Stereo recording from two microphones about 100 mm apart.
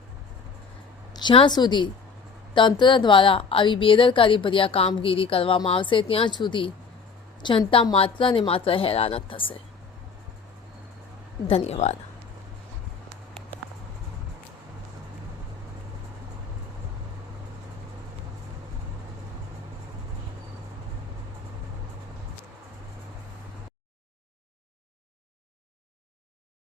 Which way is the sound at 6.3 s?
50° left (ahead or behind).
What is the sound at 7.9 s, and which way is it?
A woman's voice, 65° left (ahead or behind).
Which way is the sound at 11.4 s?
85° left.